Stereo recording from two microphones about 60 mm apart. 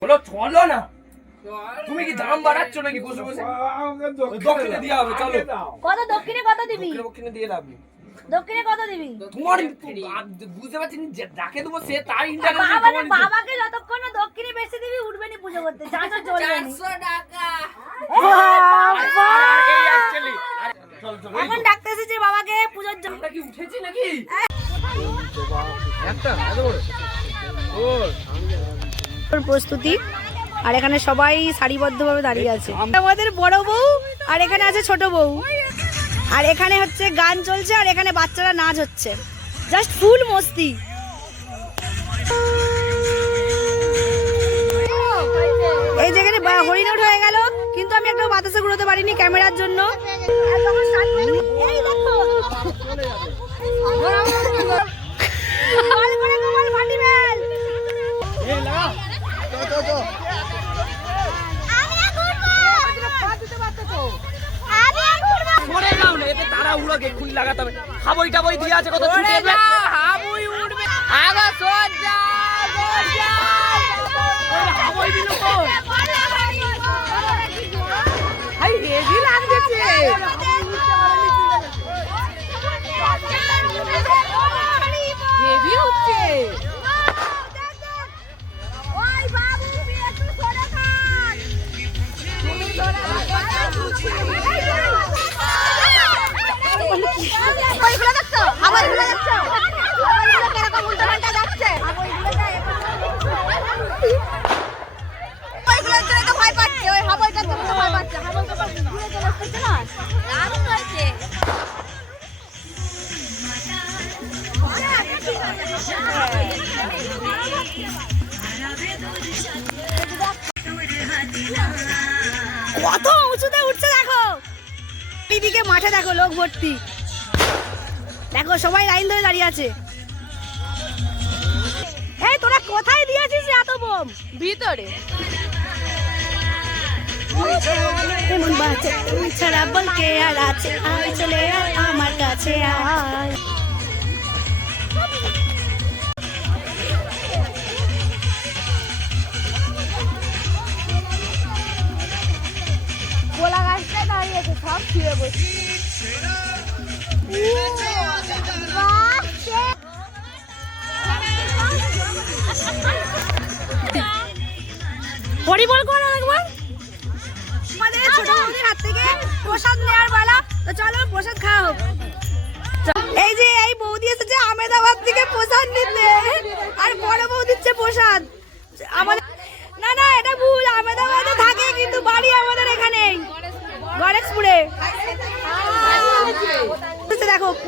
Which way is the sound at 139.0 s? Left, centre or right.
Left.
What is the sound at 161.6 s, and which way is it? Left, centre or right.
Music, left.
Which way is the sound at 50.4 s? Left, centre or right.
Right.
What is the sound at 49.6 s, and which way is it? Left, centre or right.
Speech, left.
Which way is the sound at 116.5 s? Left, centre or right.
Right.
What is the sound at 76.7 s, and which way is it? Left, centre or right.
Run, right.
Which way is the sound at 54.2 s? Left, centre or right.
Right.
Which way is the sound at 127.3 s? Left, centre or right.
Centre.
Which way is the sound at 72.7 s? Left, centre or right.
Centre.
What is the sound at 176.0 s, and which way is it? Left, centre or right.
Speech, left.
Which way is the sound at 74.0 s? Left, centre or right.
Centre.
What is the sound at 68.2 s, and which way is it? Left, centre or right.
Speech, left.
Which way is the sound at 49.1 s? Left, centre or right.
Left.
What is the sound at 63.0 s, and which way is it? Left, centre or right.
Vehicle, right.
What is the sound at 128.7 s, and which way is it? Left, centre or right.
A man's voice, left.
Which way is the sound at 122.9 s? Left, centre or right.
Left.